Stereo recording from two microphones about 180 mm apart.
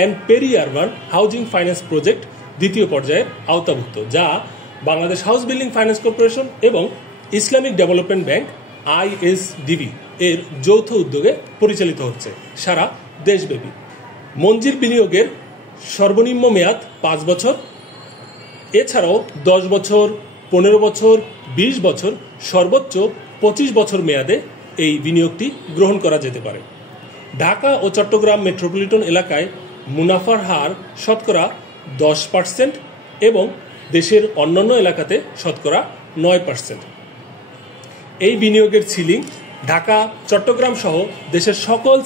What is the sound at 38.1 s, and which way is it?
A man's voice, 50° left (ahead or behind).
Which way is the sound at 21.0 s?
45° left (ahead or behind).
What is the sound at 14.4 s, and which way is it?
A man's voice, 45° left (ahead or behind).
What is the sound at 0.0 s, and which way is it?
A man's voice, 45° left (ahead or behind).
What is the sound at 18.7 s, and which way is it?
A man's voice, 50° left (ahead or behind).